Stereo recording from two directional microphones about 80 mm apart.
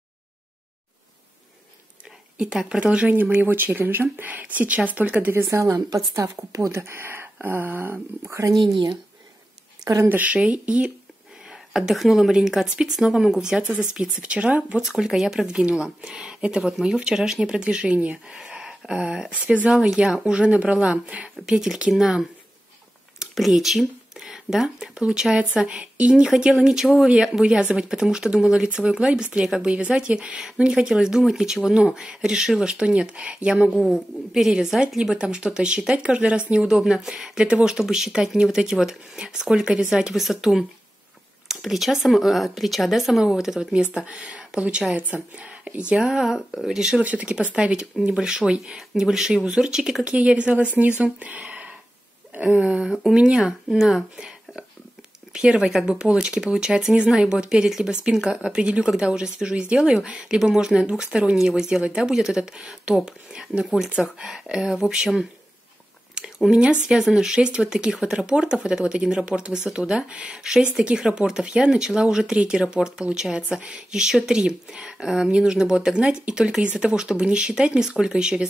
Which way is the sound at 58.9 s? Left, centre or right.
Centre.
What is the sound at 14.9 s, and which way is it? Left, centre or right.
Speech, centre.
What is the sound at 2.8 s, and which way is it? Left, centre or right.
Speech, centre.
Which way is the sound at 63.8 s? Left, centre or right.
Centre.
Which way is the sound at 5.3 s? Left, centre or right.
Right.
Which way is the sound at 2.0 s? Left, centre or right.
Centre.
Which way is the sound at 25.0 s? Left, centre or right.
Centre.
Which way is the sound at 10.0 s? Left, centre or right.
Centre.